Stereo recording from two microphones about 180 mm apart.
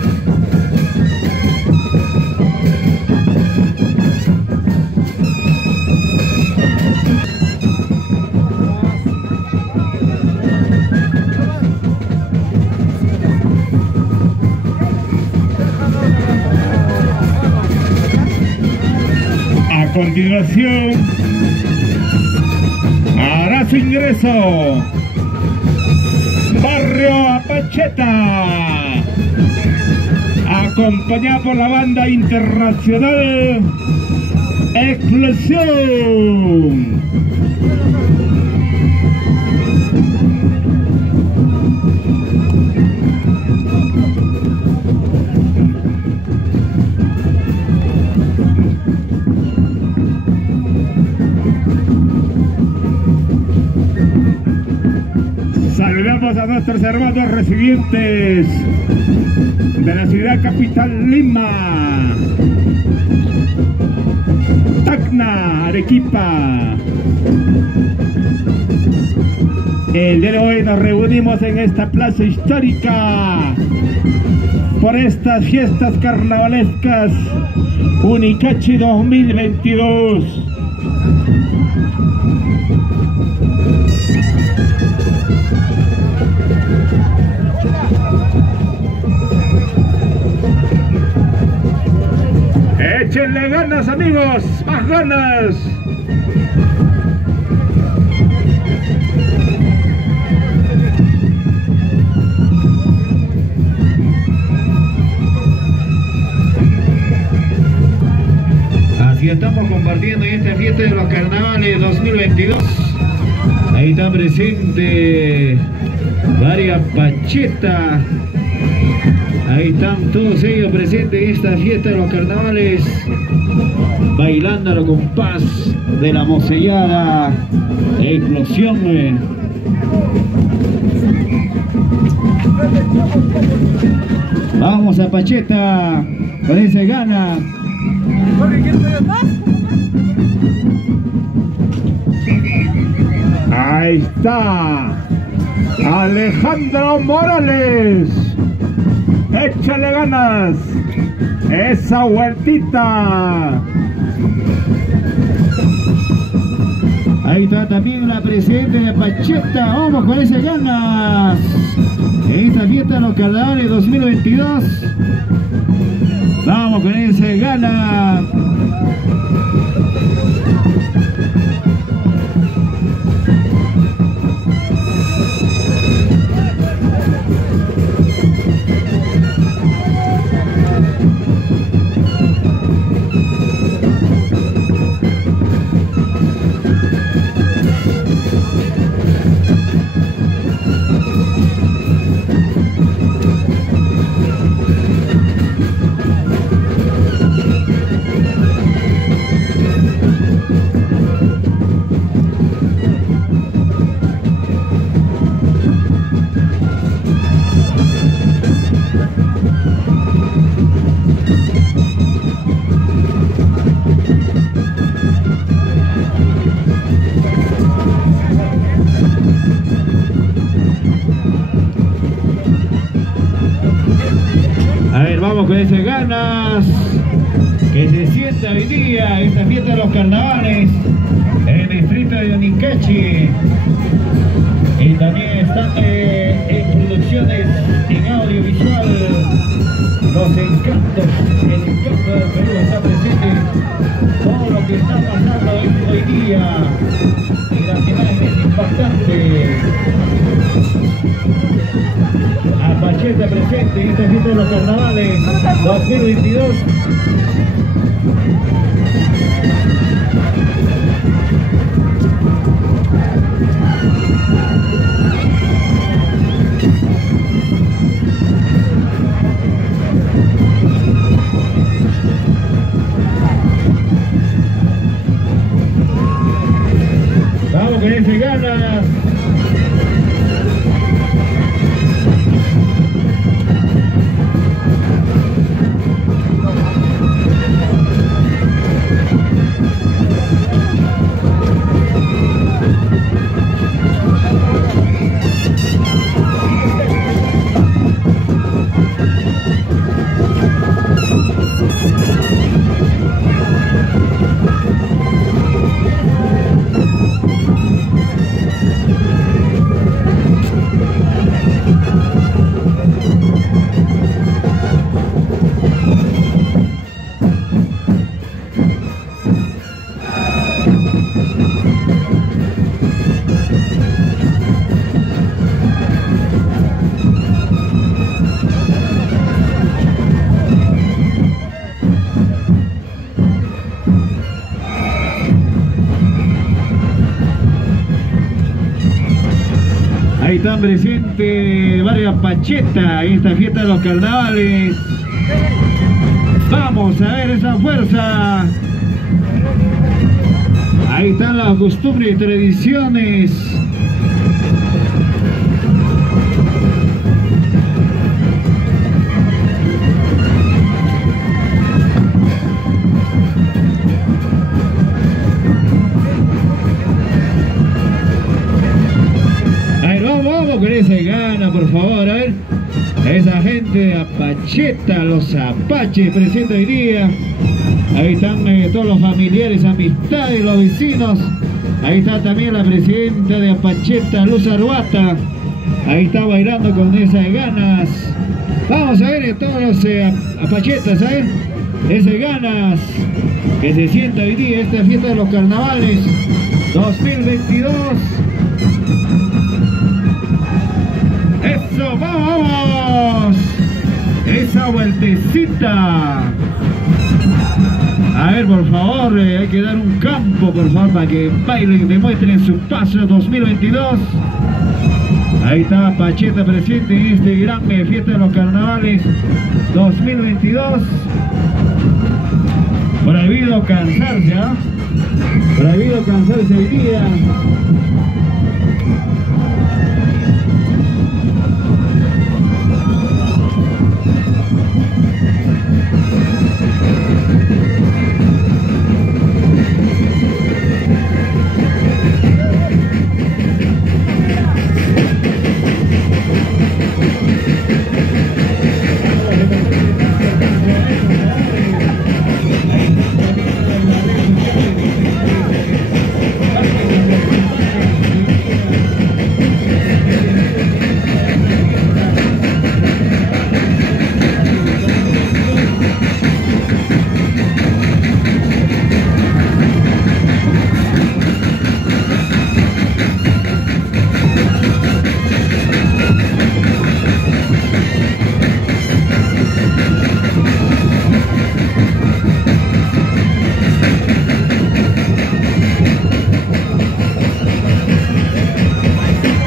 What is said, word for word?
A continuación hará su ingreso Barrio Apacheta, acompañado por la banda internacional Explosión. Saludamos a nuestros hermanos residentes de la ciudad capital Lima, Tacna, Arequipa. El día de hoy nos reunimos en esta plaza histórica por estas fiestas carnavalescas Unicachi dos mil veintidós. Échenle ganas, amigos, más ganas. Así estamos compartiendo en esta fiesta de los carnavales dos mil veintidós. Ahí está presente Barrio Apacheta. Ahí están todos ellos presentes en esta fiesta de los carnavales, bailando al compás de la mocellada Explosión. Eh. Vamos a Apacheta, con ese gana. Ahí está Alejandro Morales. Échale ganas, esa vueltita. Ahí está también la presidenta de Apacheta. Vamos con esas ganas en esta fiesta de los carnavales dos mil veintidós. Vamos con esas ganas. Vamos con esas ganas, que se sienta hoy día esta fiesta de los carnavales en el distrito de Unicachi. Y también están eh, en producciones en audiovisual Los Encantos, el Encanto del Perú está presente todo lo que está pasando hoy día. La final es impactante. Apacheta presente en esta fiesta de los carnavales dos mil veintidós. Vamos con ese ganas. Ahí están presentes varias Pacheta en esta fiesta de los carnavales. Vamos a ver esa fuerza. Ahí están las costumbres y tradiciones. Con esa gana, por favor, a ver, esa gente de Apacheta, los apaches presentes hoy día. Ahí están eh, todos los familiares, amistades, los vecinos. Ahí está también la presidenta de Apacheta, Luz Arbata. Ahí está bailando con esas ganas. Vamos a ver eh, todos los eh, apachetas, a ver, esas ganas que se sienta hoy día esta fiesta de los carnavales dos mil veintidós. ¡Eso, vamos! Esa vueltecita. A ver, por favor, eh, hay que dar un campo, por favor, para que bailen, demuestren su paso dos mil veintidós. Ahí está Pacheta presente en este gran eh, fiesta de los carnavales dos mil veintidós. Prohibido cansarse, ¿ah? ¿eh? Prohibido cansarse hoy día.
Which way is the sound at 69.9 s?
55° left (ahead or behind).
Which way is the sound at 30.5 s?
50° left (ahead or behind).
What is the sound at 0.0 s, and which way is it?
Music, 65° right (ahead or behind).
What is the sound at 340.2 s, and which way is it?
Speech, 15° left (ahead or behind).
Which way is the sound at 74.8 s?
50° left (ahead or behind).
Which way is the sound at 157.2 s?
20° left (ahead or behind).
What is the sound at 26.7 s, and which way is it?
Music, 50° left (ahead or behind).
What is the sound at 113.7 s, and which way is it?
Speech, 65° right (ahead or behind).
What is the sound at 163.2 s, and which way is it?
Speech, 20° left (ahead or behind).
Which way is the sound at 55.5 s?
55° left (ahead or behind).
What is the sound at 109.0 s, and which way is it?
Music, 65° right (ahead or behind).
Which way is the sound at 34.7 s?
55° left (ahead or behind).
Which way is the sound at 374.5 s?
65° right (ahead or behind).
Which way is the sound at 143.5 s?
20° left (ahead or behind).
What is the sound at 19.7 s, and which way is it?
Music, 55° left (ahead or behind).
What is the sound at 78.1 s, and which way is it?
Speech, 45° left (ahead or behind).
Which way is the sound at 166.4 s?
15° left (ahead or behind).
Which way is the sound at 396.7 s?
20° right (ahead or behind).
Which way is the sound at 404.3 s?
10° left (ahead or behind).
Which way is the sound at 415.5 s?
5° left (ahead or behind).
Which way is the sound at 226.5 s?
10° right (ahead or behind).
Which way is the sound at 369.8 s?
70° right (ahead or behind).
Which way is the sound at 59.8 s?
55° left (ahead or behind).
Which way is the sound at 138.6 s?
15° right (ahead or behind).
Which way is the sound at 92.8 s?
65° right (ahead or behind).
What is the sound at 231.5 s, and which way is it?
Music, 55° right (ahead or behind).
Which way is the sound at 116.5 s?
65° right (ahead or behind).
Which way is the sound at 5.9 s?
55° right (ahead or behind).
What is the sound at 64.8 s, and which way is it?
Speech, 55° left (ahead or behind).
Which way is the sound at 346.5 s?
5° left (ahead or behind).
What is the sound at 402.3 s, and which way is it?
Music, centre (ahead or behind).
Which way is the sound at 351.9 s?
50° right (ahead or behind).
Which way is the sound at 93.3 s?
65° right (ahead or behind).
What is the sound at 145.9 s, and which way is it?
A man's voice, 15° left (ahead or behind).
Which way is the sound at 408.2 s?
Centre (ahead or behind).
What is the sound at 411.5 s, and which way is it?
A man's voice, centre (ahead or behind).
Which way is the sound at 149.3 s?
15° left (ahead or behind).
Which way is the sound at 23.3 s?
50° left (ahead or behind).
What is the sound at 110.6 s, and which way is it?
A man's voice, 65° right (ahead or behind).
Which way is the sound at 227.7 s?
20° right (ahead or behind).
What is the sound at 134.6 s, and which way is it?
Speech, 20° left (ahead or behind).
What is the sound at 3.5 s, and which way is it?
Music, 55° right (ahead or behind).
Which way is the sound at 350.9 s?
25° right (ahead or behind).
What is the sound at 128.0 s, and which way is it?
Speech, 30° left (ahead or behind).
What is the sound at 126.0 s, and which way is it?
Speech, 25° left (ahead or behind).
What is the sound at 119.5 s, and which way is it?
A man's voice, 65° right (ahead or behind).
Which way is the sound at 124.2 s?
40° right (ahead or behind).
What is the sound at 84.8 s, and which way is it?
Music, 70° right (ahead or behind).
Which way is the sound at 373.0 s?
70° right (ahead or behind).